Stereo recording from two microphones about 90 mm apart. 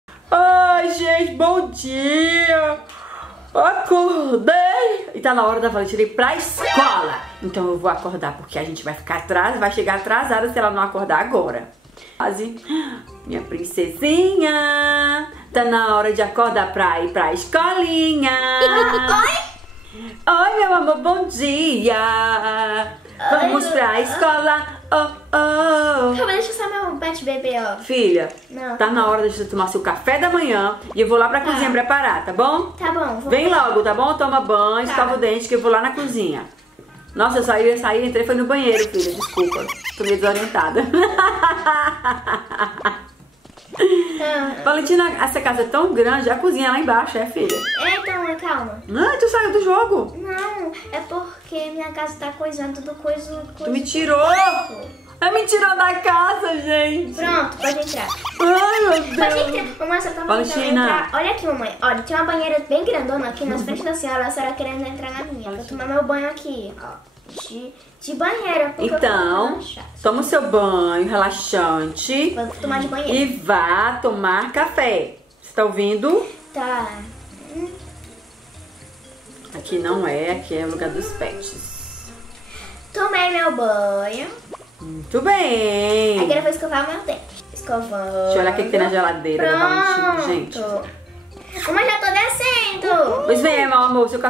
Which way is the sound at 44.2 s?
5° left (ahead or behind).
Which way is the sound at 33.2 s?
15° right (ahead or behind).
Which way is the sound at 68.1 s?
5° left (ahead or behind).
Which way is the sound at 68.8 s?
15° right (ahead or behind).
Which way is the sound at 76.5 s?
5° left (ahead or behind).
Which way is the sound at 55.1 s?
15° right (ahead or behind).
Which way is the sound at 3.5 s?
15° right (ahead or behind).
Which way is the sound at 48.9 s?
10° right (ahead or behind).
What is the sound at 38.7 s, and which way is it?
A woman's voice, centre (ahead or behind).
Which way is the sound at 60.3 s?
10° right (ahead or behind).